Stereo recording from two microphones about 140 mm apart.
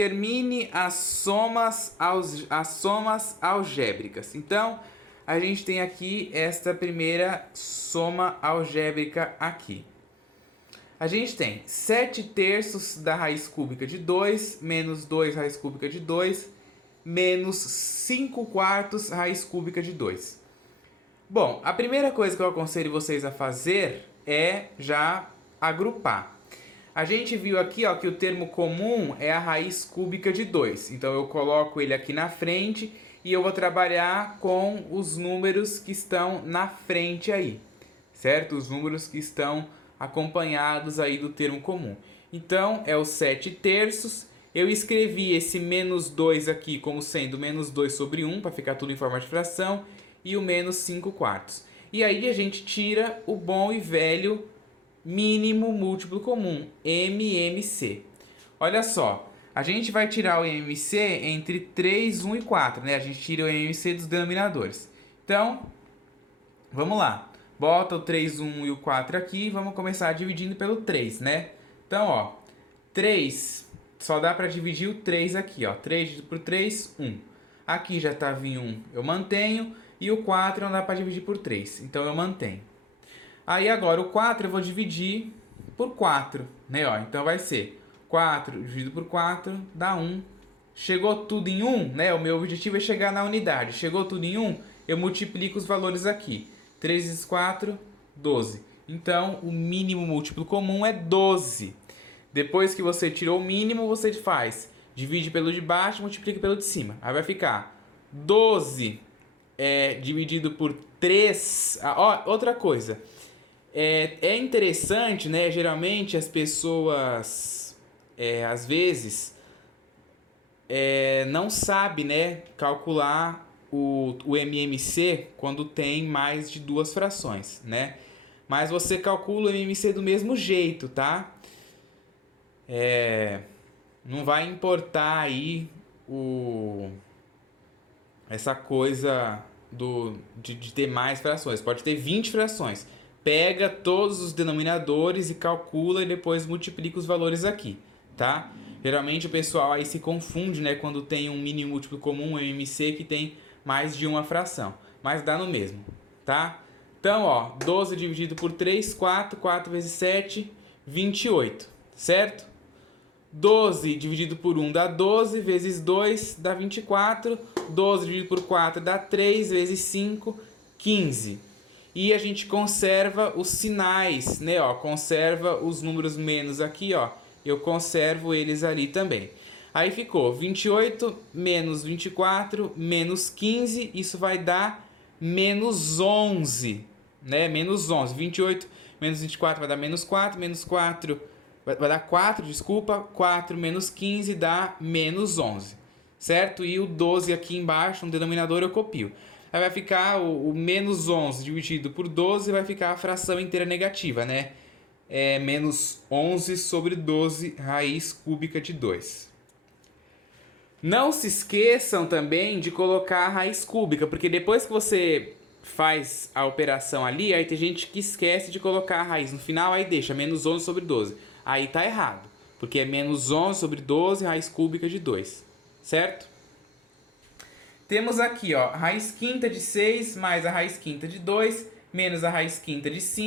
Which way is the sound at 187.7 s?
80° left.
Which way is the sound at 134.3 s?
70° left (ahead or behind).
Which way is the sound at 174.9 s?
60° left (ahead or behind).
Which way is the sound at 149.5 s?
45° left (ahead or behind).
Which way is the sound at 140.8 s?
45° left (ahead or behind).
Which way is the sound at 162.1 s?
50° left (ahead or behind).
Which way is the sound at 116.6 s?
50° left (ahead or behind).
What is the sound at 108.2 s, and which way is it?
Speech, 45° left (ahead or behind).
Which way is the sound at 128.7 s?
65° left (ahead or behind).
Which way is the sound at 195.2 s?
90° left.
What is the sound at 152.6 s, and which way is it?
Speech, 45° left (ahead or behind).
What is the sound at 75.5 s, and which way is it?
Speech, 35° left (ahead or behind).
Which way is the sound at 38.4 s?
25° left (ahead or behind).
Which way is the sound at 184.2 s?
50° left (ahead or behind).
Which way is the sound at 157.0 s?
35° left (ahead or behind).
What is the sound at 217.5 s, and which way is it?
Speech, 45° left (ahead or behind).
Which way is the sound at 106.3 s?
35° left (ahead or behind).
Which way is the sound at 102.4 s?
20° left (ahead or behind).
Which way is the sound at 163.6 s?
55° left (ahead or behind).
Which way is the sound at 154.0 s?
30° left (ahead or behind).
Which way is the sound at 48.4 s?
20° left (ahead or behind).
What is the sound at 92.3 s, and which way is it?
Speech, 35° left (ahead or behind).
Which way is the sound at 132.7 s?
55° left (ahead or behind).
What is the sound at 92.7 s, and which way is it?
Speech, 20° left (ahead or behind).